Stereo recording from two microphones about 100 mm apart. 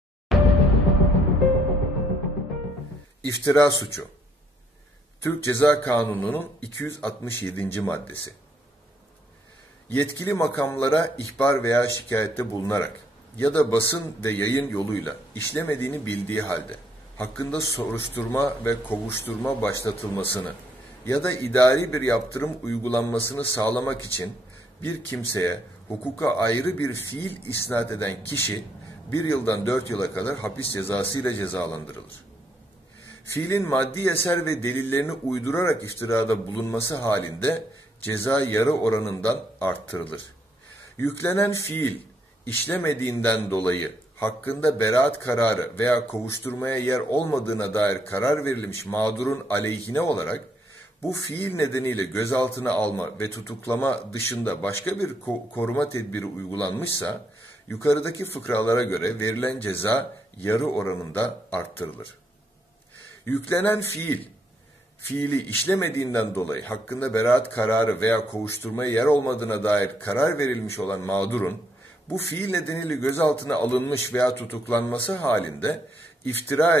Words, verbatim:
İftira suçu. Türk Ceza Kanunu'nun iki yüz altmış yedinci maddesi. Yetkili makamlara ihbar veya şikayette bulunarak ya da basın ve yayın yoluyla işlemediğini bildiği halde hakkında soruşturma ve kovuşturma başlatılmasını ya da idari bir yaptırım uygulanmasını sağlamak için bir kimseye hukuka ayrı bir fiil isnat eden kişi bir yıldan dört yıla kadar hapis cezasıyla cezalandırılır. Fiilin maddi eser ve delillerini uydurarak iftirada bulunması halinde ceza yarı oranından arttırılır. Yüklenen fiil işlemediğinden dolayı hakkında beraat kararı veya kovuşturmaya yer olmadığına dair karar verilmiş mağdurun aleyhine olarak bu fiil nedeniyle gözaltına alma ve tutuklama dışında başka bir ko- koruma tedbiri uygulanmışsa yukarıdaki fıkralara göre verilen ceza yarı oranında arttırılır. Yüklenen fiil, fiili işlemediğinden dolayı hakkında beraat kararı veya kovuşturmaya yer olmadığına dair karar verilmiş olan mağdurun, bu fiil nedeniyle gözaltına alınmış veya tutuklanması halinde iftira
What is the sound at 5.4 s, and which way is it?
A man's voice, 25° left (ahead or behind).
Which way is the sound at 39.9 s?
30° left (ahead or behind).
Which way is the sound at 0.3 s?
Centre (ahead or behind).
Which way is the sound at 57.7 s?
25° left (ahead or behind).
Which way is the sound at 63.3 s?
20° left (ahead or behind).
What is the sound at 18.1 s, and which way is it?
A man's voice, 25° left (ahead or behind).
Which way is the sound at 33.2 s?
25° left (ahead or behind).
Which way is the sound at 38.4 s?
25° left (ahead or behind).